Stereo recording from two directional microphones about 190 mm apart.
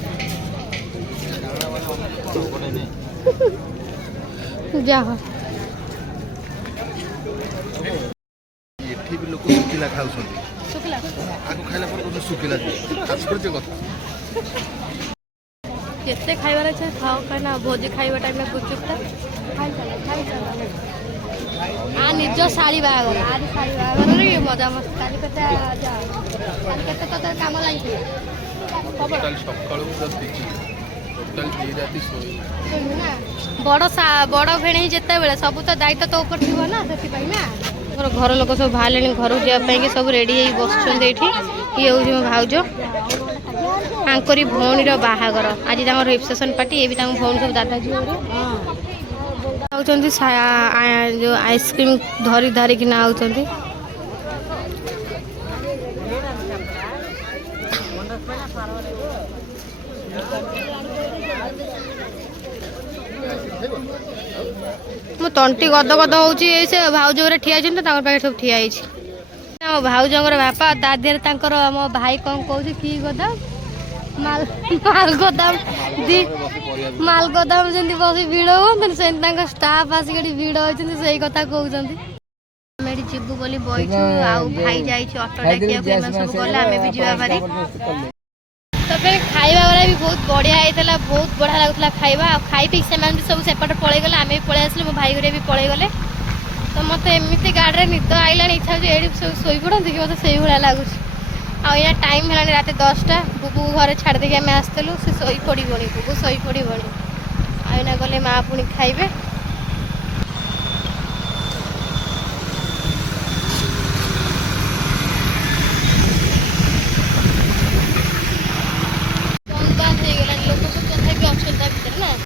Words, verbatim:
ଯାହା ଏଠି ବି ଲୋକ ଶୁଖିଲା ଖାଉଛନ୍ତି ଆକୁ ଖାଇଲା ପରେ କହୁଛନ୍ତି ଶୁଖିଲା କେତେ ଖାଇବାର ଅଛି ଖାଅ କାହିଁକିନା ଭୋଜି ଖାଇବା ଟାଇମ୍ରେ ଗୁପଚୁପ୍ଟା ଆ ନିଜ ଶାଢ଼ୀ ବାହାଘର ଆଜି ଶାଢ଼ୀ ବାହାଘରରେ ମଜା ମସ୍ତି କାଲି କେତେ କାଲି କେତେ ତୋତେ କାମ ଲାଗିଥିଲା ସକାଳୁ ନା ବଡ଼ ବଡ଼ ଭେଣେଇ ଯେତେବେଳେ ସବୁ ତ ଦାୟିତ୍ୱ ତୋ ଉପରେ ଥିବ ନା ସେଥିପାଇଁ ନା ମୋର ଘର ଲୋକ ସବୁ ବାହାରିଲେଣି ଘରକୁ ଯିବା ପାଇଁକି ସବୁ ରେଡ଼ି ହେଇକି ବସୁଛନ୍ତି ଏଇଠି ଇଏ ହେଉଛି ମୋ ଭାଉଜ ଆଙ୍କରି ଭଉଣୀର ବାହାଘର ଆଜି ତାଙ୍କର ରିସେପସନ୍ ପାର୍ଟି ଏ ବି ତାଙ୍କ ଭଉଣୀ ସବୁ ଦାଦା ଝିଅ ଆଉଛନ୍ତି ଯେଉଁ ଆଇସ୍କ୍ରିମ୍ ଧରି ଧରିକିନା ଆଉଛନ୍ତି ମୋ ତଣ୍ଟି ଗଦ ଗଦ ହେଉଛି ସେ ଭାଉଜ ଘରେ ଠିଆ ହେଇଛନ୍ତି ତ ତାଙ୍କ ପାଖରେ ସବୁ ଠିଆ ହେଇଛି ମୋ ଭାଉଜଙ୍କର ବାପା ତା ଦେହରେ ତାଙ୍କର ମୋ ଭାଇ କ'ଣ କହୁଛି କି ଗୋଦାମ ମାଲ ମାଲ ଗୋଦାମ ଦି ମାଲ ଗୋଦାମ ଯେମିତି ବସି ଭିଡ଼ ହୁଅନ୍ତି ସେମିତି ତାଙ୍କ ଷ୍ଟାଫ୍ ଆସିକି ଏଠି ଭିଡ଼ ହେଇଛନ୍ତି ସେଇ କଥା କହୁଛନ୍ତି ଆମେ ଏଠି ଯିବୁ ବୋଲି ବଇଛୁ ଆଉ ଭାଇ ଯାଇଛି ଅଟୋ ଡାକିବାକୁ ଏମାନେ ସବୁ ଗଲେ ଆମେ ବି ଯିବା ପାରି ତାପରେ ଖାଇବା ଗୁଡ଼ା ବି ବହୁତ ବଢ଼ିଆ ହେଇଥିଲା ବହୁତ ବଢ଼ିଆ ଲାଗୁଥିଲା ଖାଇବା ଆଉ ଖାଇ ପିଇ ସେମାନେ ବି ସବୁ ସେପଟେ ପଳେଇଗଲେ ଆମେ ବି ପଳେଇ ଆସିଲୁ ମୋ ଭାଇ ଘରେ ବି ପଳେଇଗଲେ ତ ମୋତେ ଏମିତି ଗାଡ଼ିରେ ନିଦ ଆଇଲାଣି ଇଚ୍ଛା ହେଉଛି ଏଇଠି ସବୁ ଶୋଇପଡ଼ନ୍ତି କି ମୋତେ ସେଇଭଳିଆ ଲାଗୁଛି ଆଉ ଏଇନା ଟାଇମ୍ ହେଲାଣି ରାତି ଦଶଟା ବୁବୁ ଘରେ ଛାଡ଼ି ଦେଇକି ଆମେ ଆସିଥିଲୁ ସେ ଶୋଇପଡ଼ିବଣି ବୁବୁ ଶୋଇପଡ଼ିବଣି ଆଉ ଏଇନା ଗଲେ ମା ପୁଣି ଖାଇବେ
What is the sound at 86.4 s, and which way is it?
Speech, 10° left (ahead or behind).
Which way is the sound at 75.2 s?
15° right (ahead or behind).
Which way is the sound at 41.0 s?
5° left (ahead or behind).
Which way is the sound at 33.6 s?
15° right (ahead or behind).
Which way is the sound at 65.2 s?
10° left (ahead or behind).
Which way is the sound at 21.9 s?
25° right (ahead or behind).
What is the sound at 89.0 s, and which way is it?
Speech, centre (ahead or behind).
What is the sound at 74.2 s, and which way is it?
Speech, 5° right (ahead or behind).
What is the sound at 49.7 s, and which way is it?
Speech, 20° right (ahead or behind).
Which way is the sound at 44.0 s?
5° left (ahead or behind).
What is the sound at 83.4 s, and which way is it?
Speech, 5° left (ahead or behind).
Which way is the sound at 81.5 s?
5° right (ahead or behind).